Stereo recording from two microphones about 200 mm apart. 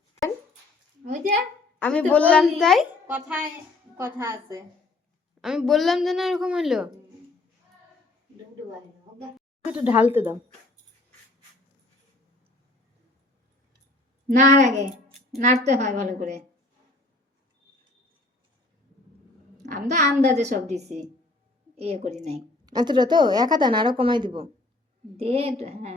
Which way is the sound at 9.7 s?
5° right (ahead or behind).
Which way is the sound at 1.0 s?
35° right (ahead or behind).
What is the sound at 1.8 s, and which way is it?
A woman's voice, 5° left (ahead or behind).